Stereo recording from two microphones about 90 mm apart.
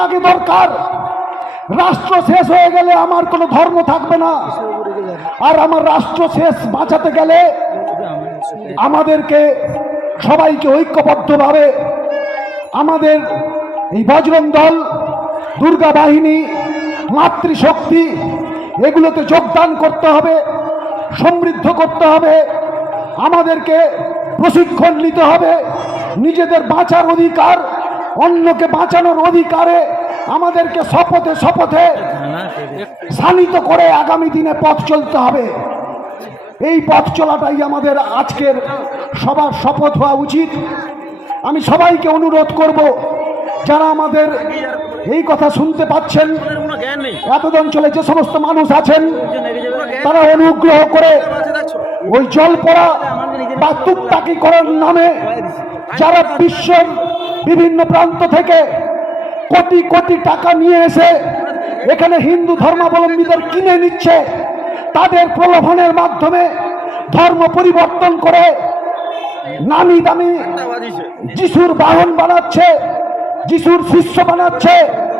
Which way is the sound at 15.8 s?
15° right (ahead or behind).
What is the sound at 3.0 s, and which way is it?
A man's voice, 5° right (ahead or behind).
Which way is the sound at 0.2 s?
15° right (ahead or behind).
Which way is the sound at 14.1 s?
10° right (ahead or behind).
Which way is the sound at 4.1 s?
35° right (ahead or behind).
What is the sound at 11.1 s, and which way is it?
A man's voice, centre (ahead or behind).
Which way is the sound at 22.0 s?
15° right (ahead or behind).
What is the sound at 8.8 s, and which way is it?
A man's voice, 15° right (ahead or behind).